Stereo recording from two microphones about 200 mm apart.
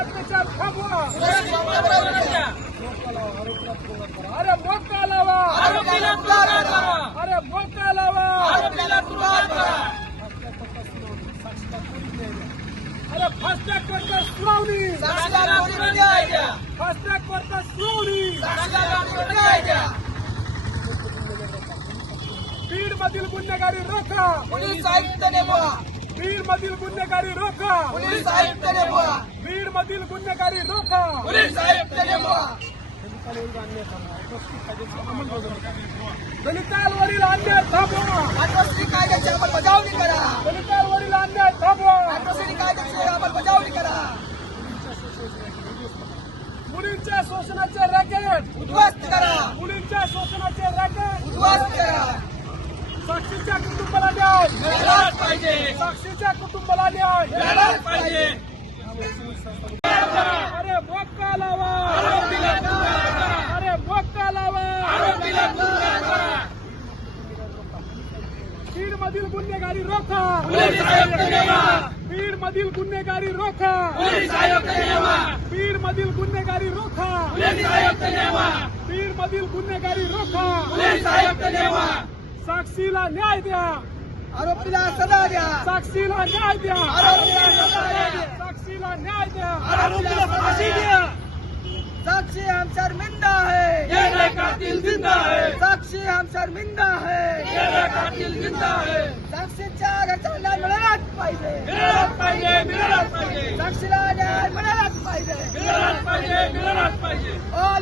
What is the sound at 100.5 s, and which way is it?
Speech, 5° right (ahead or behind).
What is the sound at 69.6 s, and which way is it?
Speech, 5° right (ahead or behind).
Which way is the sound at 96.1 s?
Centre (ahead or behind).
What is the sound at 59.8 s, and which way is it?
Hubbub, centre (ahead or behind).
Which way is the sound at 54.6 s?
15° right (ahead or behind).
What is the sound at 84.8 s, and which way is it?
Speech, centre (ahead or behind).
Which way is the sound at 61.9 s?
Centre (ahead or behind).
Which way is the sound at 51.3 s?
15° right (ahead or behind).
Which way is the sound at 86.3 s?
5° right (ahead or behind).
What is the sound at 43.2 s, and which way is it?
Vehicle, 15° right (ahead or behind).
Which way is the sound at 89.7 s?
Centre (ahead or behind).